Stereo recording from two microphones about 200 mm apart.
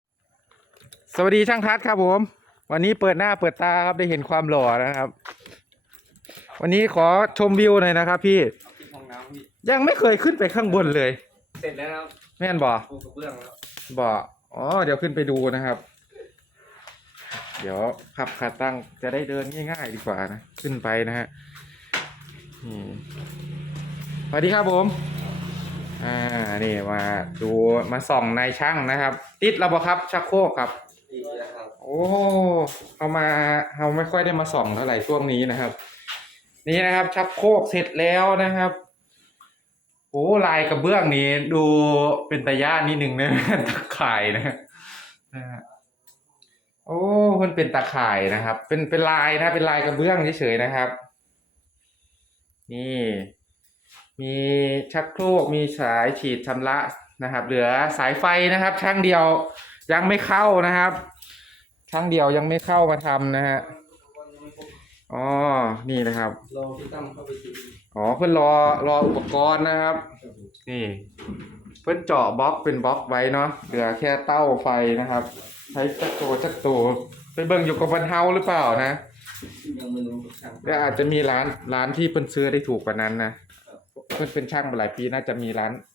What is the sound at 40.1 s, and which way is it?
Speech, 10° left (ahead or behind).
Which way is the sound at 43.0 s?
5° left (ahead or behind).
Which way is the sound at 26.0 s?
20° left (ahead or behind).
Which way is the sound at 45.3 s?
5° right (ahead or behind).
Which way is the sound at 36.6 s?
Centre (ahead or behind).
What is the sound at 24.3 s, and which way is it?
Speech, 20° left (ahead or behind).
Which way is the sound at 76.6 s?
20° left (ahead or behind).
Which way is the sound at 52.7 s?
5° left (ahead or behind).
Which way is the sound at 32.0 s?
20° left (ahead or behind).